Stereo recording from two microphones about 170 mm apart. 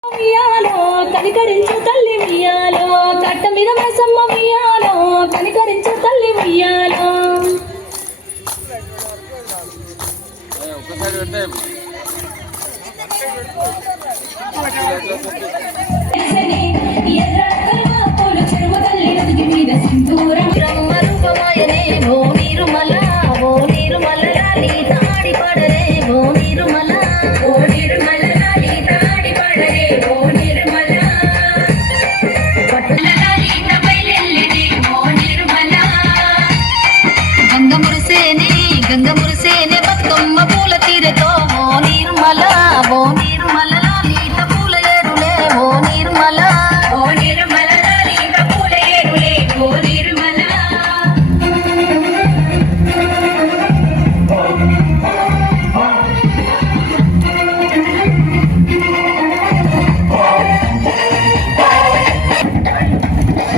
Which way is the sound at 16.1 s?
55° left (ahead or behind).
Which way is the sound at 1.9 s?
35° left (ahead or behind).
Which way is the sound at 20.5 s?
35° left (ahead or behind).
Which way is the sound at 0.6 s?
35° left (ahead or behind).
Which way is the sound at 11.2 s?
25° right (ahead or behind).